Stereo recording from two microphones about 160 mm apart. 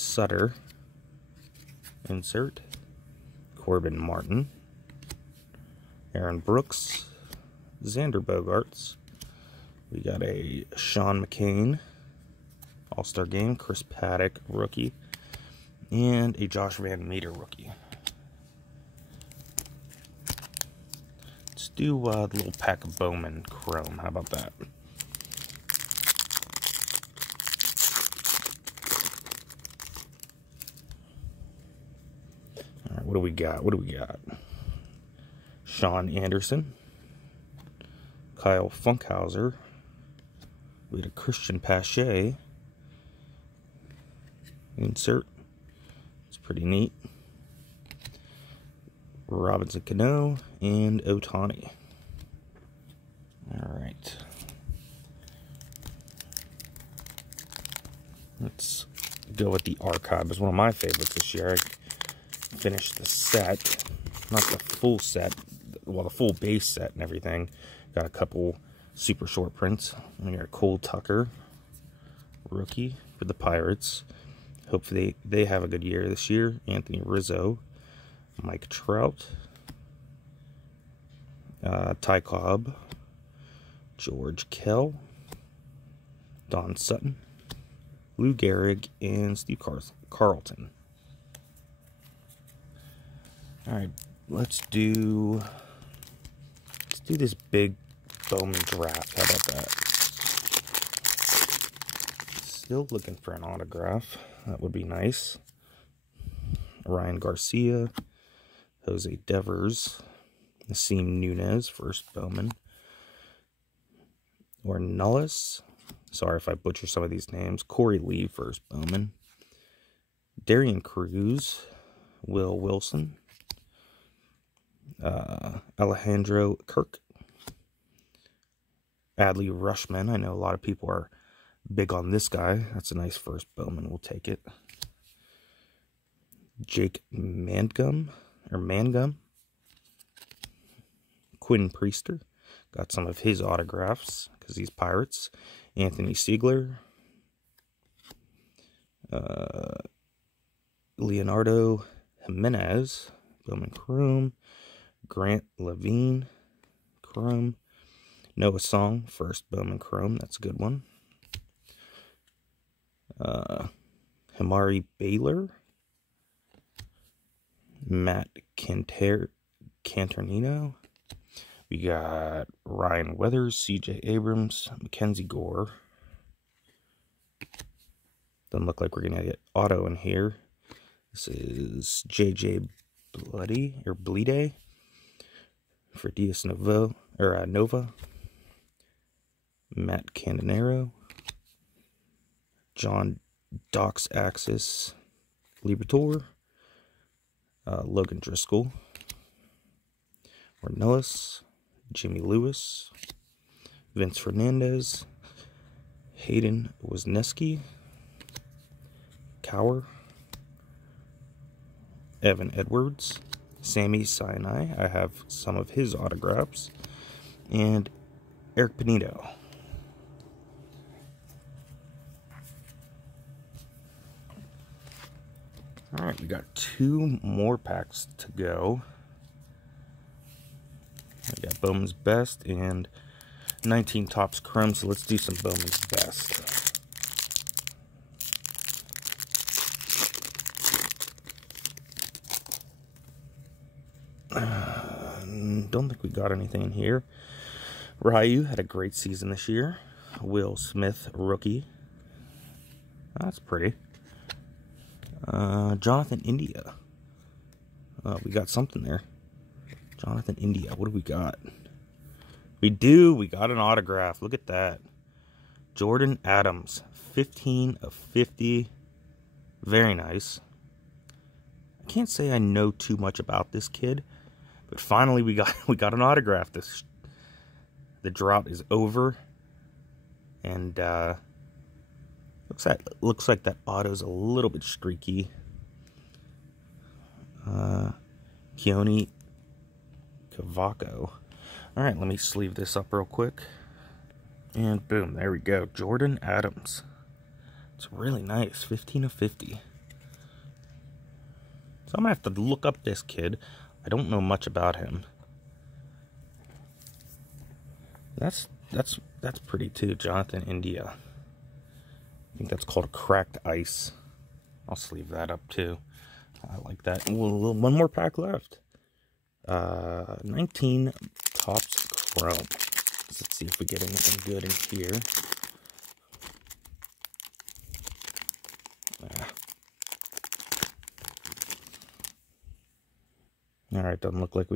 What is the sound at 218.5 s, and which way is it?
Speech, 25° left (ahead or behind).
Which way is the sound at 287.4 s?
20° left (ahead or behind).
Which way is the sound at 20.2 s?
60° left (ahead or behind).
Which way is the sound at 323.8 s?
30° left (ahead or behind).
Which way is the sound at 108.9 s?
25° left (ahead or behind).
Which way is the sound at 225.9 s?
15° right (ahead or behind).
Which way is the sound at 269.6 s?
20° left (ahead or behind).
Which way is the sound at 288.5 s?
15° left (ahead or behind).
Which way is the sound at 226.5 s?
10° left (ahead or behind).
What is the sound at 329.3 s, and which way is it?
Crumpling, 30° left (ahead or behind).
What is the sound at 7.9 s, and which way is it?
Speech, 25° left (ahead or behind).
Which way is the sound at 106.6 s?
25° left (ahead or behind).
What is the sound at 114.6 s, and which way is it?
Speech, 30° left (ahead or behind).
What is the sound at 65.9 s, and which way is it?
Speech, 20° left (ahead or behind).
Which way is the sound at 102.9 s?
15° left (ahead or behind).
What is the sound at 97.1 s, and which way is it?
Speech, 15° left (ahead or behind).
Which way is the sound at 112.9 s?
25° left (ahead or behind).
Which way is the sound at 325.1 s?
10° left (ahead or behind).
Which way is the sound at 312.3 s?
10° left (ahead or behind).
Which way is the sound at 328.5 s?
15° left (ahead or behind).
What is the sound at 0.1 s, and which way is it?
Speech, 25° left (ahead or behind).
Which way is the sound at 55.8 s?
60° left (ahead or behind).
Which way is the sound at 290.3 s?
10° left (ahead or behind).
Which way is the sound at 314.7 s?
5° left (ahead or behind).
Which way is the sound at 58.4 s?
Centre (ahead or behind).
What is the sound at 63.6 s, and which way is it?
Speech, 30° left (ahead or behind).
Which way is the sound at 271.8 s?
20° left (ahead or behind).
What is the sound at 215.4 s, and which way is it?
Speech, 30° left (ahead or behind).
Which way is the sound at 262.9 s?
25° left (ahead or behind).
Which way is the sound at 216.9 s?
30° left (ahead or behind).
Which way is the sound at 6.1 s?
20° left (ahead or behind).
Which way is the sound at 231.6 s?
5° left (ahead or behind).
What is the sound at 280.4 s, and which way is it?
Speech, 20° left (ahead or behind).